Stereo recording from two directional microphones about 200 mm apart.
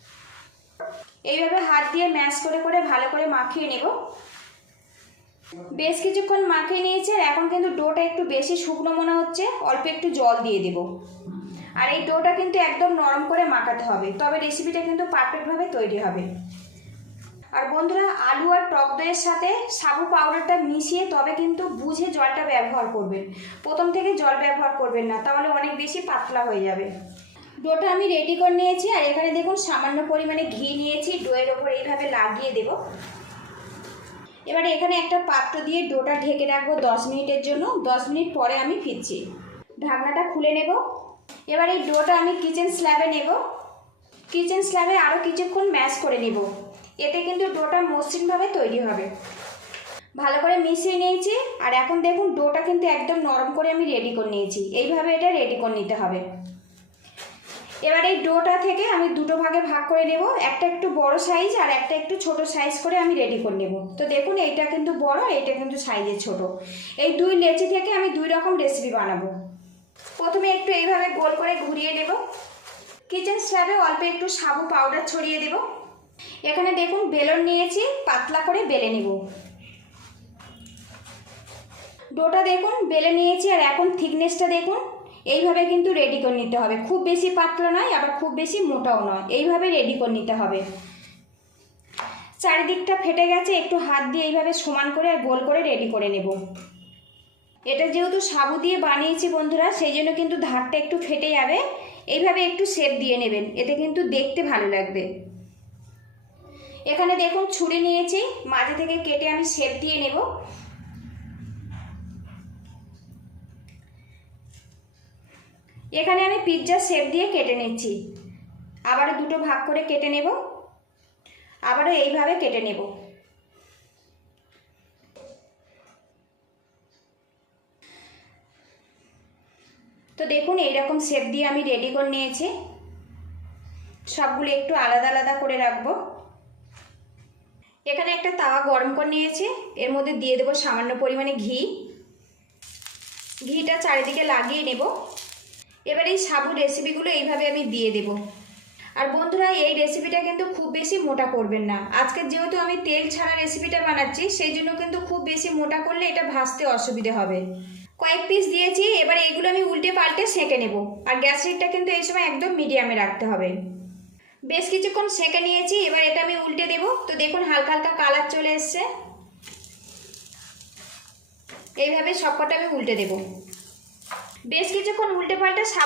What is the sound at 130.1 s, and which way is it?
A woman's voice, 40° left (ahead or behind).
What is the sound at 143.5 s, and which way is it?
A woman's voice, 40° right (ahead or behind).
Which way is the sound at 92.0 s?
25° left (ahead or behind).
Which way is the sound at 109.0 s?
50° left (ahead or behind).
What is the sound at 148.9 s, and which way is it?
A woman's voice, 45° right (ahead or behind).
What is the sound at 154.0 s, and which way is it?
A woman's voice, 45° right (ahead or behind).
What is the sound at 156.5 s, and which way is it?
A woman's voice, 45° right (ahead or behind).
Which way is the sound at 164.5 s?
40° right (ahead or behind).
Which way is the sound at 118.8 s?
45° left (ahead or behind).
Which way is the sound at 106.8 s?
45° left (ahead or behind).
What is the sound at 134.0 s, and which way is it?
A woman's voice, 45° left (ahead or behind).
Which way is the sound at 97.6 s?
40° left (ahead or behind).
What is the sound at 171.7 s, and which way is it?
A woman's voice, 40° right (ahead or behind).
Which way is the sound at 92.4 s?
45° left (ahead or behind).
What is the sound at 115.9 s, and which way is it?
A woman's voice, 45° left (ahead or behind).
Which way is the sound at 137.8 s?
40° right (ahead or behind).